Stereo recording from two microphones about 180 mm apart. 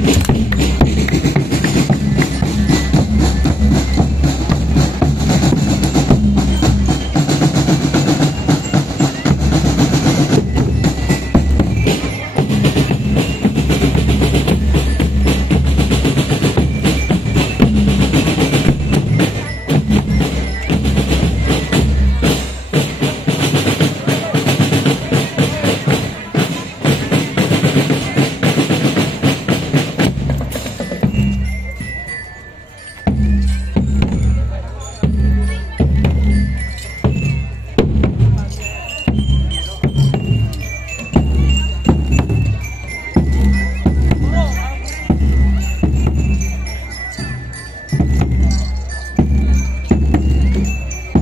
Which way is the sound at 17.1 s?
30° left (ahead or behind).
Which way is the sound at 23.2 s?
30° left (ahead or behind).